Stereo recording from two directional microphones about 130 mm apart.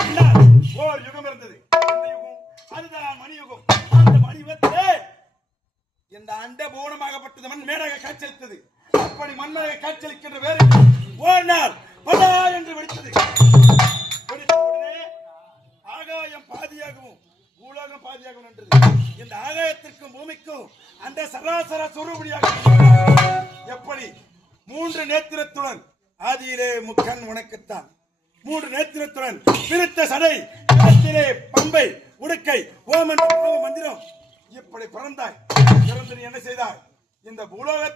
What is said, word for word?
ஓர் யுகம் இருந்தது. அதுதான் மணி யுகம். அந்த மணி யுகத்திலே இந்த அண்ட பூரணமாகப்பட்டது மண் மேடாக காட்சியளித்தது. அப்படி மண்மேடாக காட்சியளிக்கின்ற வேறு ஒரு நாள் படா என்று வெடித்தது. உடனே ஆகாயம் பாதியாகவும் பூலோகம் பாதியாகவும் நின்றது. இந்த ஆகாயத்திற்கும் பூமிக்கும் அந்த சராசர சொருபடியாக எப்படி மூன்று நேத்திரத்துடன் ஆதியிலே முக்கண் உனக்குத்தான் மூன்று நேத்திரத்துடன் பிரித்த சடை களத்திலே பம்பை உடுக்கை ஓம் என்ற மந்திரம் இப்படி பிறந்தாய். பிறந்து என்ன செய்தாய்? இந்த பூலோகத்தை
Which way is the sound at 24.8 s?
25° right (ahead or behind).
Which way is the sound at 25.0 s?
15° right (ahead or behind).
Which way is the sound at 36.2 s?
25° right (ahead or behind).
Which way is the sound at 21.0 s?
20° right (ahead or behind).